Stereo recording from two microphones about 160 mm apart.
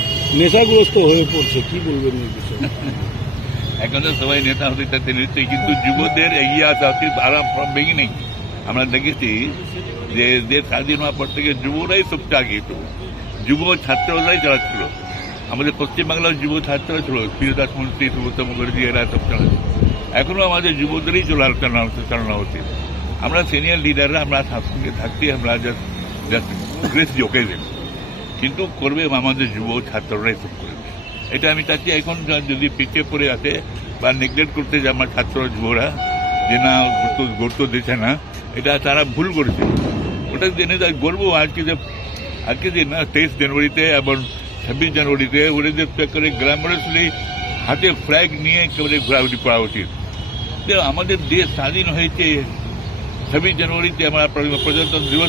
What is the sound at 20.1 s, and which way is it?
Speech, 15° left (ahead or behind).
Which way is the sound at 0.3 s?
65° left (ahead or behind).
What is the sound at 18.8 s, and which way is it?
Speech, 10° left (ahead or behind).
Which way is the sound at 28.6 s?
20° left (ahead or behind).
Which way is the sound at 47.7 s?
20° left (ahead or behind).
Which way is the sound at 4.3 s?
20° left (ahead or behind).